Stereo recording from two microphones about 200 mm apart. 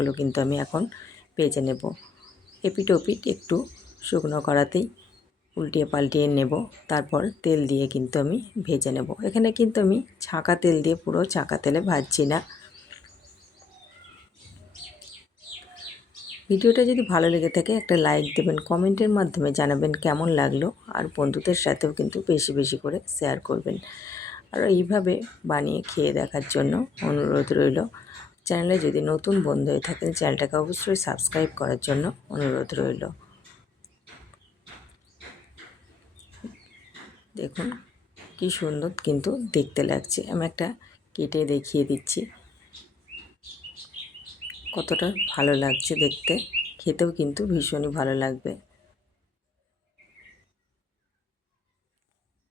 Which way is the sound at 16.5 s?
15° left (ahead or behind).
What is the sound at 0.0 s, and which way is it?
Speech, 15° left (ahead or behind).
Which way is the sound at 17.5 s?
15° left (ahead or behind).